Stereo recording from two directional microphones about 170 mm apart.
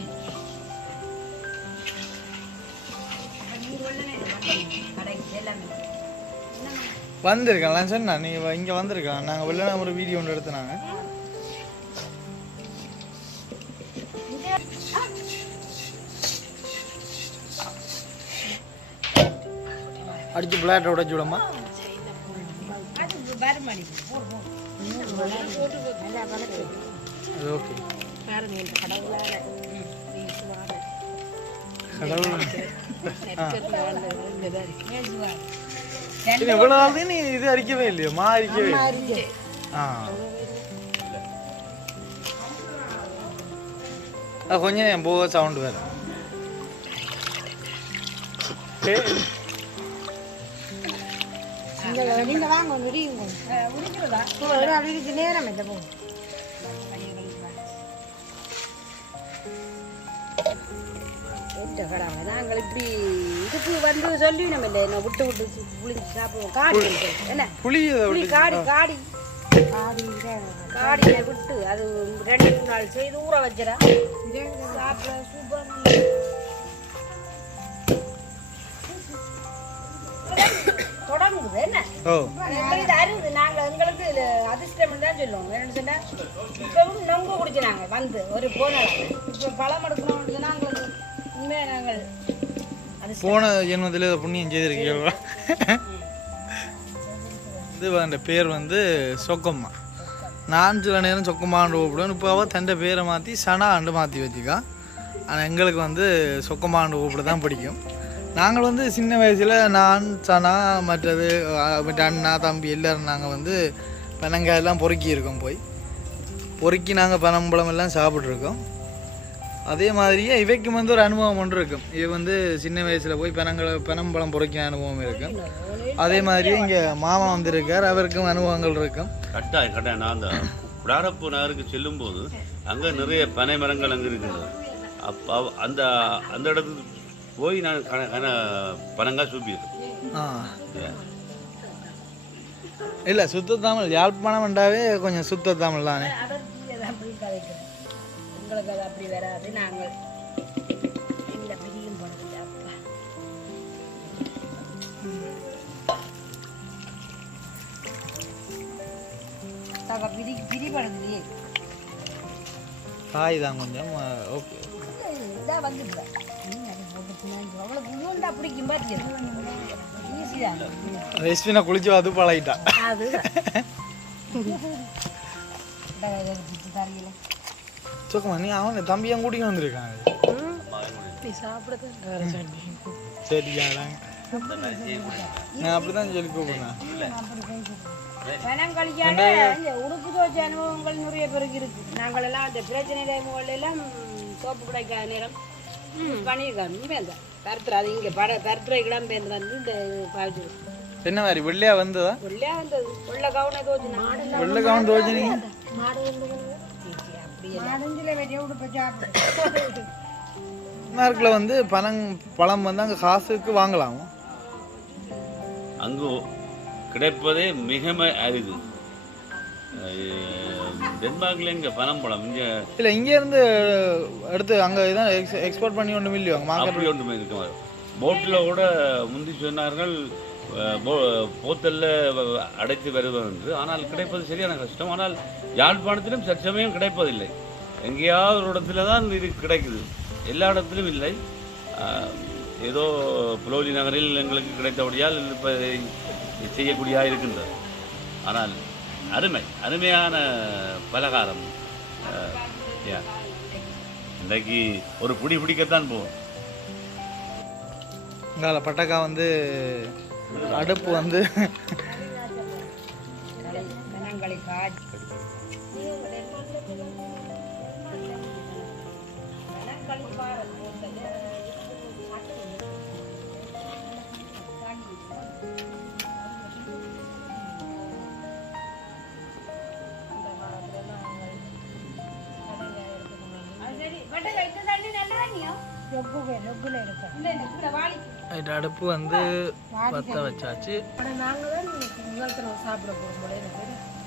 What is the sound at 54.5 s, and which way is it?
A child's voice, 20° right (ahead or behind).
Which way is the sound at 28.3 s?
45° right (ahead or behind).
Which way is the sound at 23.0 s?
60° right (ahead or behind).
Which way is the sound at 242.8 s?
10° right (ahead or behind).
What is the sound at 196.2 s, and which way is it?
Speech, 45° right (ahead or behind).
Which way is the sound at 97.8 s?
Centre (ahead or behind).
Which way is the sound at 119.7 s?
Centre (ahead or behind).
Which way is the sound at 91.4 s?
15° right (ahead or behind).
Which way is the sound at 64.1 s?
20° right (ahead or behind).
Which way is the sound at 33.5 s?
50° right (ahead or behind).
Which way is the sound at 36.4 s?
15° right (ahead or behind).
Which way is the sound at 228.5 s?
45° right (ahead or behind).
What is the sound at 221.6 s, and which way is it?
Speech, 10° right (ahead or behind).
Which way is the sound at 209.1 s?
50° right (ahead or behind).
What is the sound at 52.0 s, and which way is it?
Speech, 30° right (ahead or behind).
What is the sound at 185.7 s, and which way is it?
Speech, centre (ahead or behind).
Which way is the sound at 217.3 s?
45° right (ahead or behind).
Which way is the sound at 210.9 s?
10° right (ahead or behind).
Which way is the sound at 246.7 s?
10° right (ahead or behind).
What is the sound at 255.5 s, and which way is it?
Speech, 15° right (ahead or behind).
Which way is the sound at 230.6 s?
5° right (ahead or behind).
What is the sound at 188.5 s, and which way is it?
Speech, 25° left (ahead or behind).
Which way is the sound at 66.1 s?
20° right (ahead or behind).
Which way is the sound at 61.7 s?
25° right (ahead or behind).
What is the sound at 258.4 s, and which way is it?
Speech, 10° right (ahead or behind).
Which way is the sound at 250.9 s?
10° right (ahead or behind).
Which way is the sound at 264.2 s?
40° left (ahead or behind).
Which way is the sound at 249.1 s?
10° right (ahead or behind).